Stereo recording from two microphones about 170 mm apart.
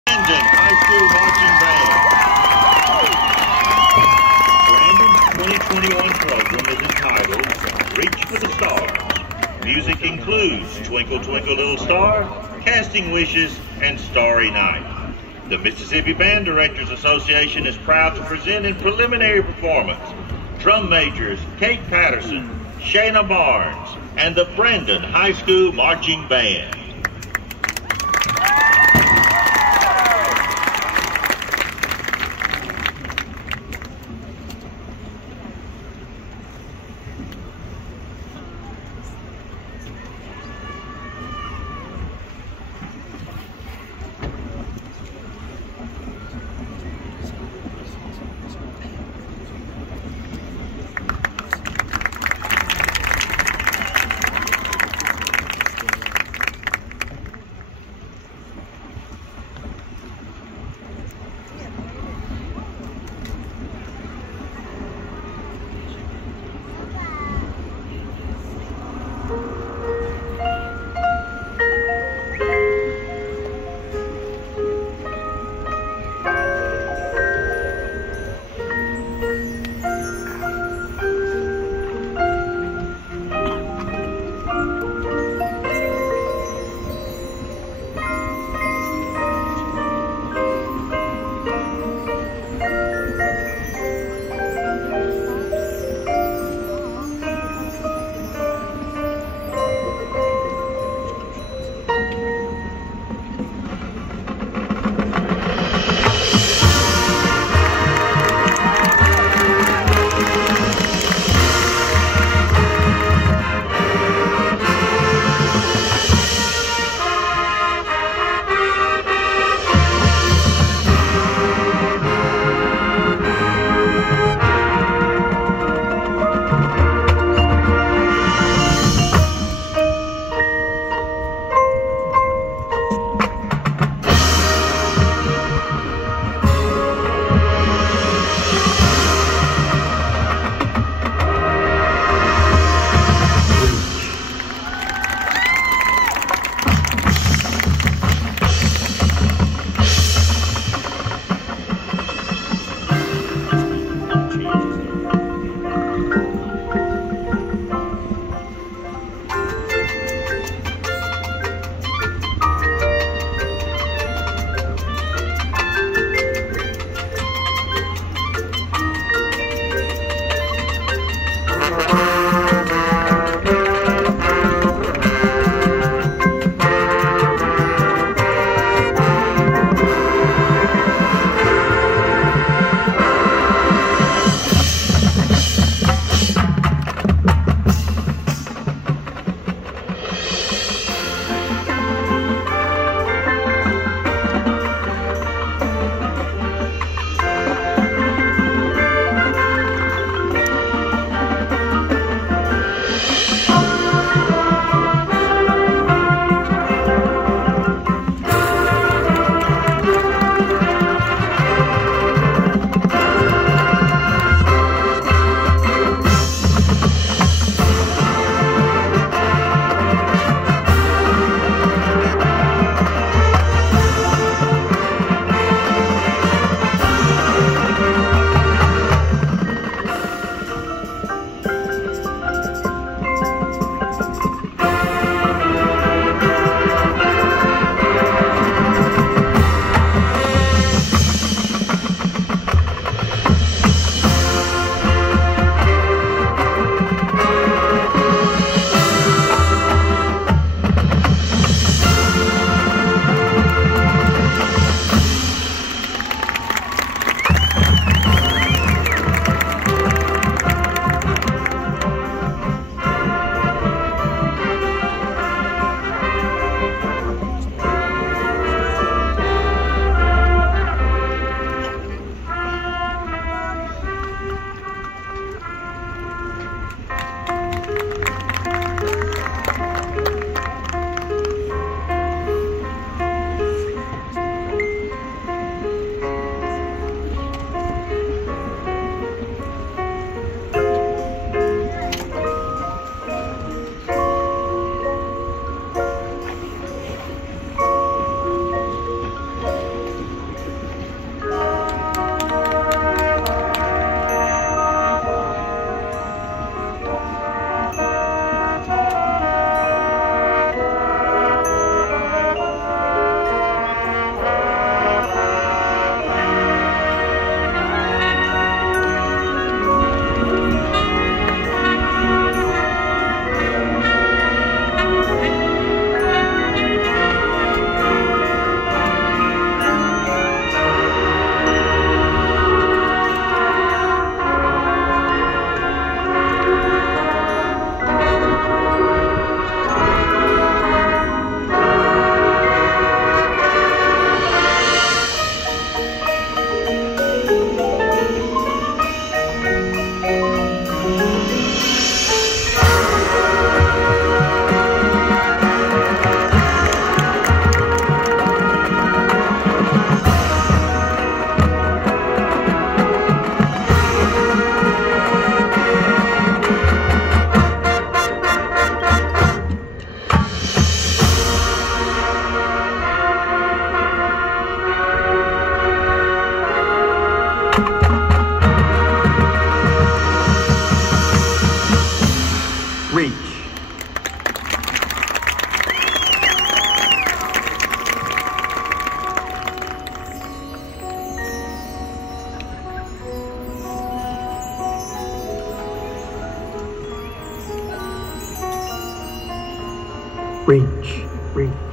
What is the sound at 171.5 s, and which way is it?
Music, 10° right (ahead or behind).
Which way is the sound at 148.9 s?
5° right (ahead or behind).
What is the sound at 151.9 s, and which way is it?
Music, 15° right (ahead or behind).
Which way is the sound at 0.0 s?
50° right (ahead or behind).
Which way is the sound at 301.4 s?
25° right (ahead or behind).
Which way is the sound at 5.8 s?
65° right (ahead or behind).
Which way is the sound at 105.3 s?
10° right (ahead or behind).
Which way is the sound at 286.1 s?
5° right (ahead or behind).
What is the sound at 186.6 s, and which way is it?
Wood block, centre (ahead or behind).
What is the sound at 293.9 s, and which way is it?
Music, centre (ahead or behind).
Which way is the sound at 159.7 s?
Centre (ahead or behind).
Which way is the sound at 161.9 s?
Centre (ahead or behind).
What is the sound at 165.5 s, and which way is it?
Music, centre (ahead or behind).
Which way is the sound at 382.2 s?
30° right (ahead or behind).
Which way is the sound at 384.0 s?
80° left.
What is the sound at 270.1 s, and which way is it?
Music, 5° left (ahead or behind).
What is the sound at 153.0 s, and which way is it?
Music, 5° left (ahead or behind).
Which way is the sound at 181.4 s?
20° left (ahead or behind).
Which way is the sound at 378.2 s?
5° right (ahead or behind).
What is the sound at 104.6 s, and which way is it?
Engine, 5° left (ahead or behind).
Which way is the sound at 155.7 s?
10° right (ahead or behind).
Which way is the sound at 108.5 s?
35° right (ahead or behind).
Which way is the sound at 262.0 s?
Centre (ahead or behind).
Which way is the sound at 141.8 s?
5° left (ahead or behind).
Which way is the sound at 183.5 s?
5° right (ahead or behind).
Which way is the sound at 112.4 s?
Centre (ahead or behind).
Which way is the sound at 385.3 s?
75° left (ahead or behind).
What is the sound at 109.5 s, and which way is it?
Music, centre (ahead or behind).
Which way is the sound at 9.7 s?
75° right (ahead or behind).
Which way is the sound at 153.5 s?
10° right (ahead or behind).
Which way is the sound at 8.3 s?
65° right (ahead or behind).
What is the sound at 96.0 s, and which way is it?
Music, centre (ahead or behind).